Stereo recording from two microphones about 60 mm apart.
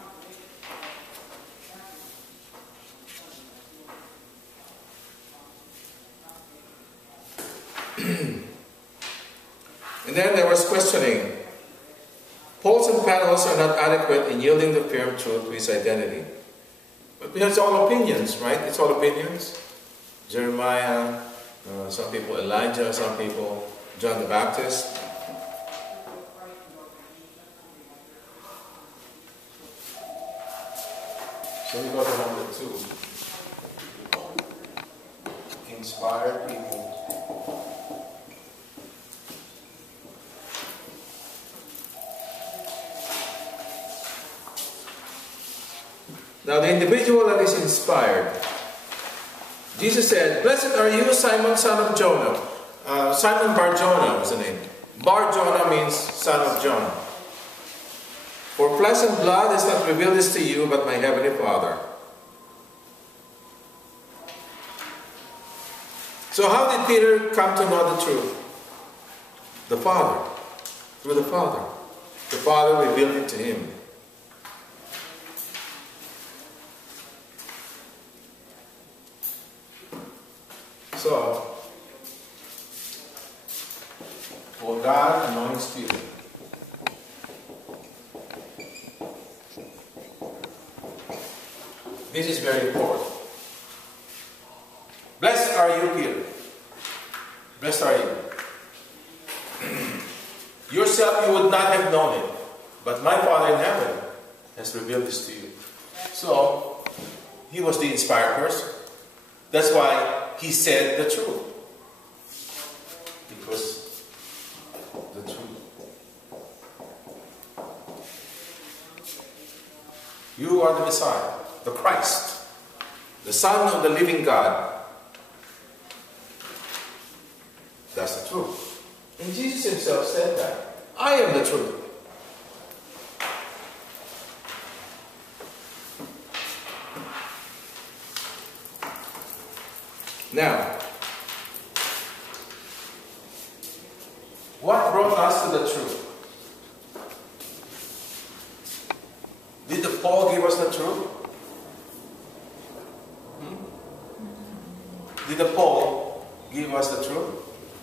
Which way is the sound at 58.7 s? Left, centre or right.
Centre.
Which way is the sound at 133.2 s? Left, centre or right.
Centre.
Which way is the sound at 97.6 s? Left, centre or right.
Centre.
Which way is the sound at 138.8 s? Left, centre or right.
Centre.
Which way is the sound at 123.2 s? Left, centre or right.
Centre.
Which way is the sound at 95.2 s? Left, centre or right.
Centre.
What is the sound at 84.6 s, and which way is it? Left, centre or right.
Speech, centre.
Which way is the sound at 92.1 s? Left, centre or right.
Centre.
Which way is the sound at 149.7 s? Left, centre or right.
Centre.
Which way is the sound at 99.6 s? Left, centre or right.
Centre.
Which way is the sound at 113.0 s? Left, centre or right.
Centre.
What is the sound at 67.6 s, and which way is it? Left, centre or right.
A man's voice, centre.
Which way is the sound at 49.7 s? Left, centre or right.
Centre.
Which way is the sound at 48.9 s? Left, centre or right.
Left.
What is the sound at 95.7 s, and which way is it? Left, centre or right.
Speech, centre.